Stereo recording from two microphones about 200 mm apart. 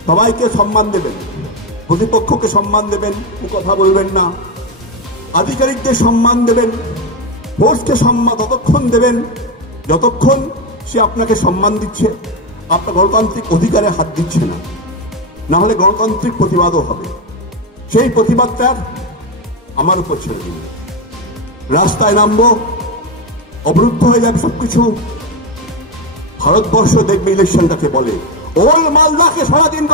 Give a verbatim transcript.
সবাইকে সম্মান দেবেন, প্রতিপক্ষকে সম্মান দেবেন, কথা বলবেন না, আধিকারিকদের সম্মান দেবেন, ফোর্সকে সম্মান ততক্ষণ দেবেন যতক্ষণ সে আপনাকে সম্মান দিচ্ছে, আপনার গণতান্ত্রিক অধিকারে হাত দিচ্ছে না, না হলে গণতান্ত্রিক প্রতিবাদও হবে। সেই প্রতিবাদটার আমার উপর ছেড়ে দিন। রাস্তায় নামবো, অবরুদ্ধ হয়ে যাবে সবকিছু। ভারতবর্ষ দেখবে ইলেকশনটাকে বলে ওল মালদাকে সারাদিন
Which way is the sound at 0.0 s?
40° left (ahead or behind).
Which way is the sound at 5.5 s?
45° left (ahead or behind).